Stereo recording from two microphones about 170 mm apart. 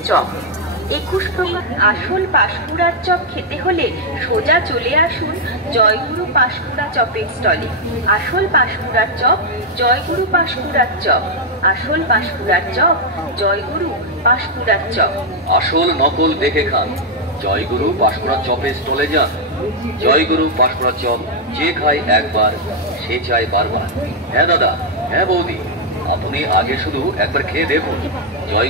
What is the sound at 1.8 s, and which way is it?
A woman's voice, 65° right (ahead or behind).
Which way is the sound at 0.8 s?
15° left (ahead or behind).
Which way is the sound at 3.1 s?
75° right (ahead or behind).